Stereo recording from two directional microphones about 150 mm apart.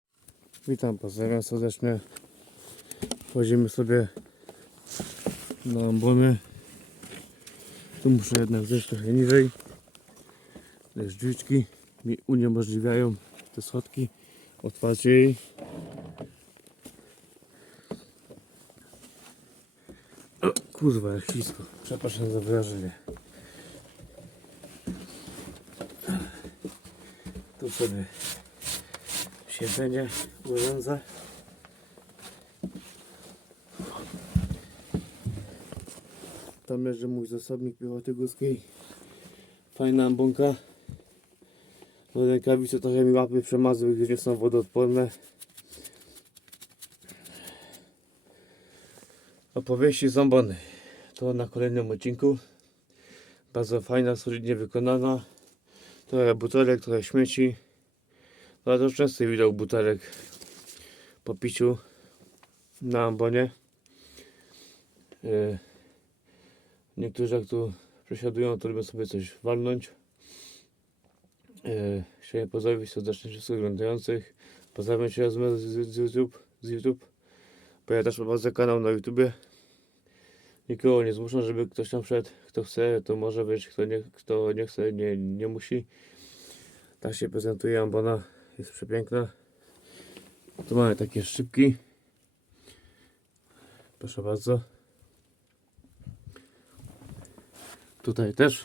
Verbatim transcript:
Witam, pozdrawiam serdecznie. Wchodzimy sobie na ambony. Tu muszę jednak zejść trochę niżej. Też drzwiczki mi uniemożliwiają te schodki, otwarcie jej. O kurwa, jak ślisko. Przepraszam za wyrażenie. Tu sobie siedzenie urządzę. Tam leży mój zasobnik piechoty górskiej. Fajna ambonka. Rękawice trochę mi łapy przemazły, gdyż nie są wodoodporne. Opowieści z ambony. To na kolejnym odcinku. Bardzo fajna, solidnie wykonana. Trochę butelek, trochę śmieci. Bardzo często widać butelek po piciu na ambonie. Niektórzy jak tu przesiadują, to lubią sobie coś walnąć. Chciałem pozdrowić serdecznie wszystkich oglądających. Pozdrawiam Cię z, z, YouTube, z YouTube, bo ja też prowadzę kanał na YouTubie. Nikogo nie zmuszam, żeby ktoś tam wszedł. Kto chce, to może wejść, kto nie, kto nie chce, nie, nie musi. Tak się prezentuje ambona, jest przepiękna. Tu mamy takie szybki. Proszę bardzo. Tutaj też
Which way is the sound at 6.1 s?
65° left (ahead or behind).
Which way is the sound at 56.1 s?
Centre (ahead or behind).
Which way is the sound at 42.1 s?
35° left (ahead or behind).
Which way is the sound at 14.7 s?
75° left (ahead or behind).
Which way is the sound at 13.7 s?
45° left (ahead or behind).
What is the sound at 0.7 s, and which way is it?
Speech, 25° left (ahead or behind).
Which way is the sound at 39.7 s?
40° left (ahead or behind).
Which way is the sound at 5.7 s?
45° left (ahead or behind).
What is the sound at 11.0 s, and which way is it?
Speech, 20° left (ahead or behind).